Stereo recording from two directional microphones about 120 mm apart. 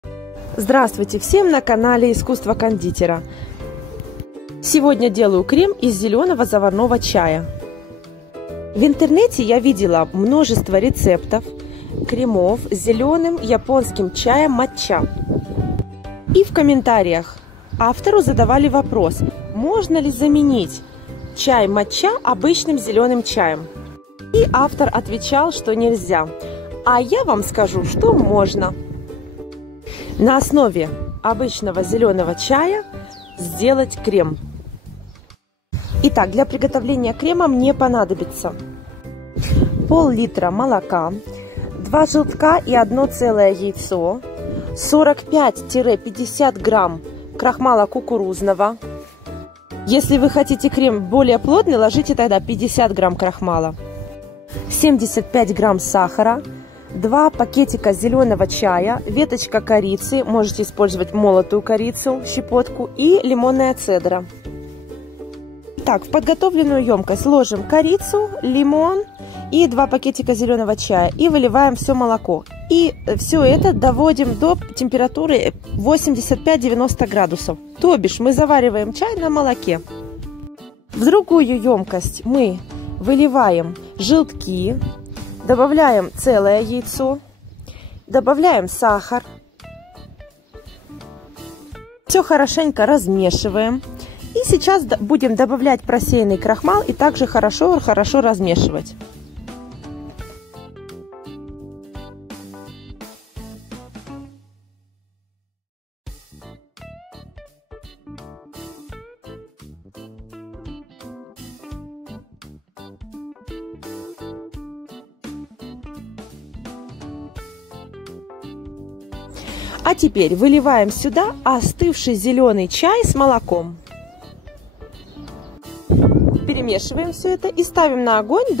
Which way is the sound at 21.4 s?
60° left (ahead or behind).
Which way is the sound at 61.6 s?
15° left (ahead or behind).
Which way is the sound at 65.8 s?
60° left (ahead or behind).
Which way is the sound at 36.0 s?
30° left (ahead or behind).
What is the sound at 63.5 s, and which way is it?
Speech, 50° left (ahead or behind).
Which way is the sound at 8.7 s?
30° left (ahead or behind).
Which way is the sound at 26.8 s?
45° left (ahead or behind).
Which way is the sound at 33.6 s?
50° left (ahead or behind).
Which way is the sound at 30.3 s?
45° left (ahead or behind).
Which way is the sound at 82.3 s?
Centre (ahead or behind).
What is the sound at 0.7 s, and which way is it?
Speech, 15° left (ahead or behind).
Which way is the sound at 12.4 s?
50° left (ahead or behind).